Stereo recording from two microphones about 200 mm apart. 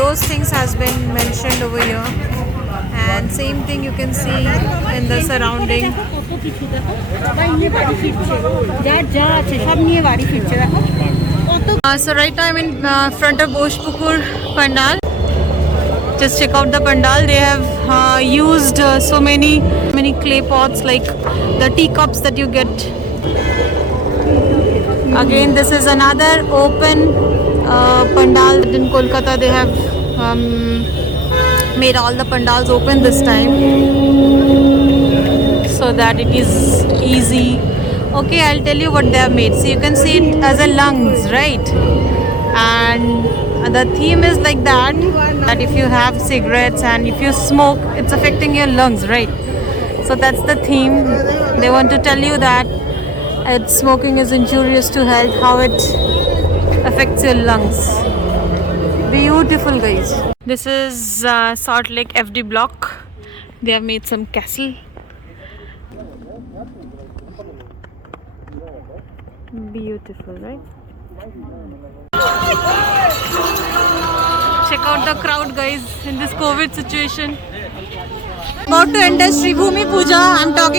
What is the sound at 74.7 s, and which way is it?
Speech, 10° left (ahead or behind).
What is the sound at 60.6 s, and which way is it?
Speech, centre (ahead or behind).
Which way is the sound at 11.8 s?
5° left (ahead or behind).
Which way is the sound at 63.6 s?
45° left (ahead or behind).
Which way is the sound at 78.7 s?
10° left (ahead or behind).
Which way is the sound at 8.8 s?
40° left (ahead or behind).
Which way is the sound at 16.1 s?
5° left (ahead or behind).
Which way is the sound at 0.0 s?
Centre (ahead or behind).